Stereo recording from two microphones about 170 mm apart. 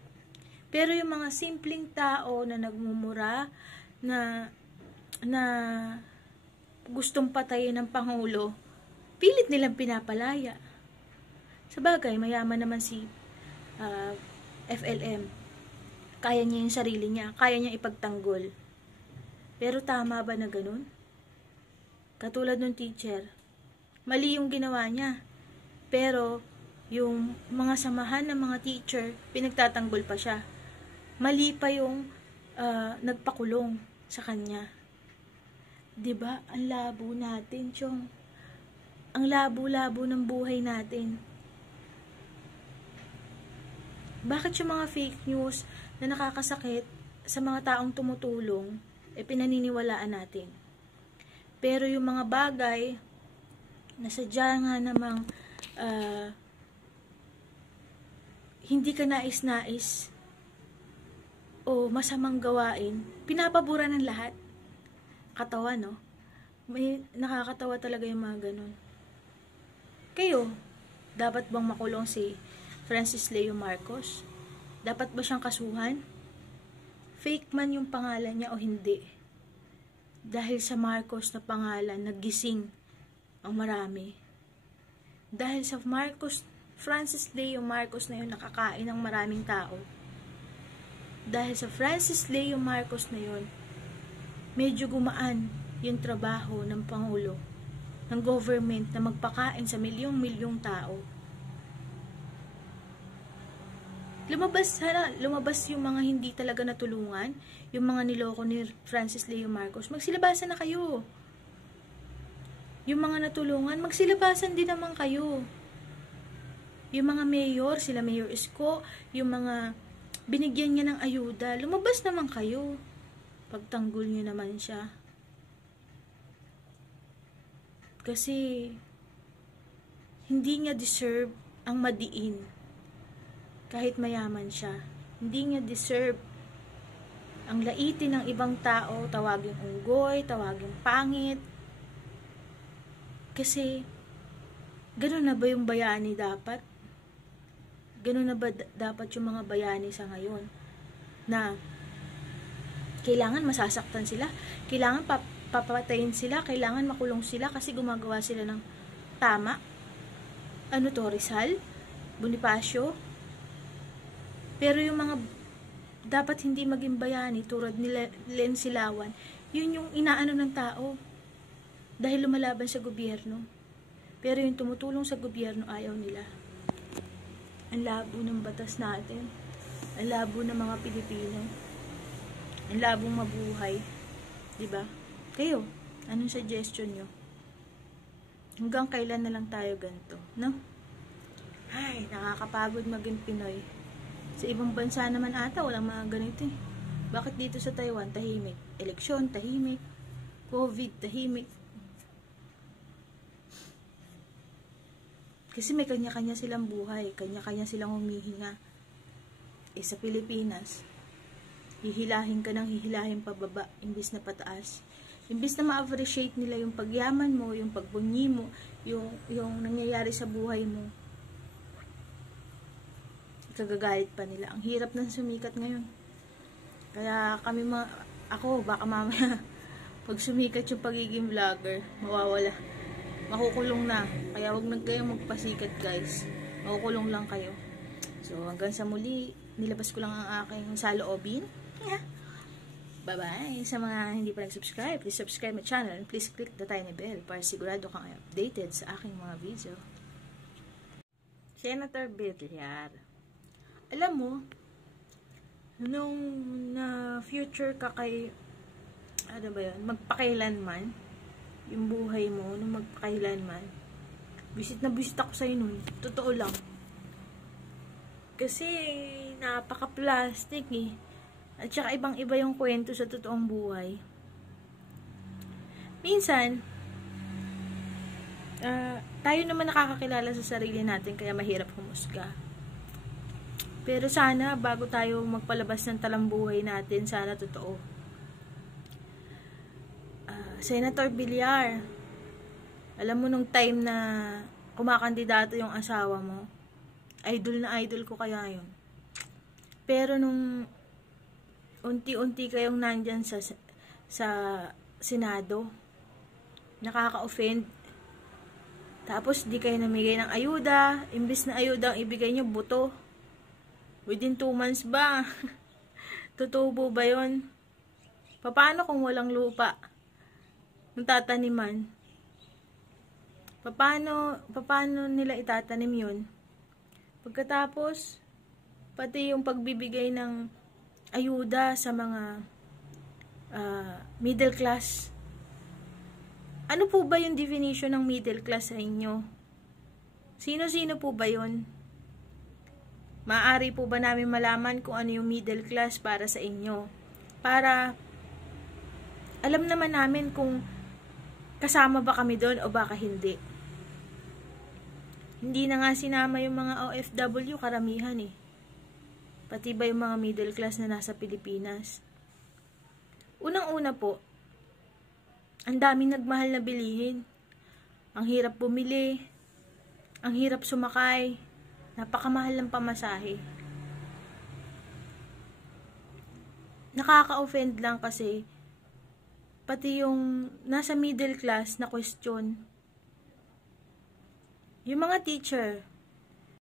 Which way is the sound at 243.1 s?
25° right (ahead or behind).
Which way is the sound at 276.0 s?
10° right (ahead or behind).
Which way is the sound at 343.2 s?
10° right (ahead or behind).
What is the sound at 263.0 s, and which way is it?
Speech, 15° right (ahead or behind).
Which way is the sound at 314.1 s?
10° right (ahead or behind).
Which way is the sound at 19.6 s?
10° right (ahead or behind).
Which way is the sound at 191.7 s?
15° right (ahead or behind).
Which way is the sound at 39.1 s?
10° right (ahead or behind).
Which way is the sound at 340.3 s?
10° right (ahead or behind).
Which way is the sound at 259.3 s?
10° right (ahead or behind).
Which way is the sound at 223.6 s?
15° right (ahead or behind).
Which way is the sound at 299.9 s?
15° right (ahead or behind).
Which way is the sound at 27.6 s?
10° right (ahead or behind).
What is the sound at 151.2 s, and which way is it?
Speech, 5° right (ahead or behind).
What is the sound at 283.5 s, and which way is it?
Speech, 10° right (ahead or behind).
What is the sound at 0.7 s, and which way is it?
A woman's voice, 10° right (ahead or behind).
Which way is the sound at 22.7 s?
10° right (ahead or behind).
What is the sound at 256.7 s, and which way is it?
Speech, 15° right (ahead or behind).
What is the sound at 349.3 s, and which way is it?
A woman's voice, 10° right (ahead or behind).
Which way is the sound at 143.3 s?
10° right (ahead or behind).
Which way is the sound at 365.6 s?
10° right (ahead or behind).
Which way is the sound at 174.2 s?
10° right (ahead or behind).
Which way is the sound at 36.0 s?
10° right (ahead or behind).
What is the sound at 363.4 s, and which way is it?
A woman's voice, 10° right (ahead or behind).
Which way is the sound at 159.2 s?
5° right (ahead or behind).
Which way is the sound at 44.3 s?
10° right (ahead or behind).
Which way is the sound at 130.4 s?
10° right (ahead or behind).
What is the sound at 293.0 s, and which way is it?
Speech, 15° right (ahead or behind).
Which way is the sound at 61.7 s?
10° right (ahead or behind).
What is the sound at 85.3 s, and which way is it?
A woman's voice, 10° right (ahead or behind).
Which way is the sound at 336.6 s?
10° right (ahead or behind).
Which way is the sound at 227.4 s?
15° right (ahead or behind).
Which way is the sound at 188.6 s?
15° right (ahead or behind).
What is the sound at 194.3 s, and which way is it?
A woman's voice, 15° right (ahead or behind).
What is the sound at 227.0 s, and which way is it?
A woman's voice, 15° right (ahead or behind).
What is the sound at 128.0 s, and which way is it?
A woman's voice, 5° right (ahead or behind).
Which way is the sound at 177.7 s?
10° right (ahead or behind).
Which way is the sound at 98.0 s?
10° right (ahead or behind).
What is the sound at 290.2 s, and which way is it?
A woman's voice, 15° right (ahead or behind).